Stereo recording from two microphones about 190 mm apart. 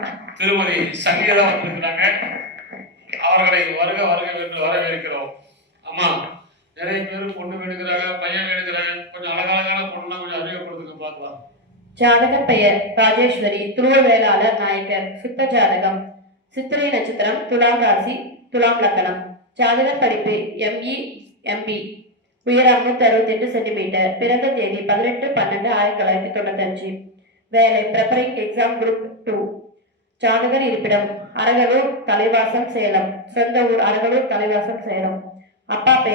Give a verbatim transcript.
திருமதி சங்கீதா வந்திருக்கிறாங்க. அவர்களை வருக வருக என்று வரவேற்கிறோம். அம்மா, நிறைய பேர் பொண்ணு வேணுங்கிறாங்க, பையன் வேணுங்கிறாங்க. கொஞ்சம் அழகழகான பொண்ணுலாம் கொஞ்சம் அறிமுகப்படுத்துங்க பார்க்கலாம். ஜாதக பெயர் ராஜேஸ்வரி, துருவவேளாளர் நாயக்கர். சித்த ஜாதகம் சித்திரை நட்சத்திரம், துலாம் ராசி, துலாம் லக்னம். ஜாதக படிப்பு எம்இ எம்பி. உயரம் நூத்தி அறுபத்தி எட்டு சென்டிமீட்டர். பிறந்த தேதி பதினெட்டு பன்னெண்டு ஆயிரத்தி தொள்ளாயிரத்தி தொண்ணூத்தி அஞ்சு. வேலை பிரிப்பரிங் எக்ஸாம் குரூப் டூ. ஜாதகர் இருப்பிடம் அரகலூர், தலைவாசல், சேலம். சொந்த ஊர் அரகலூர், தலைவாசல், சேலம். அப்பா பெயர்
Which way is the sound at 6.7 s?
65° right (ahead or behind).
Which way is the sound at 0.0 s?
70° right (ahead or behind).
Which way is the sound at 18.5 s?
65° right (ahead or behind).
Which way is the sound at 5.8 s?
65° right (ahead or behind).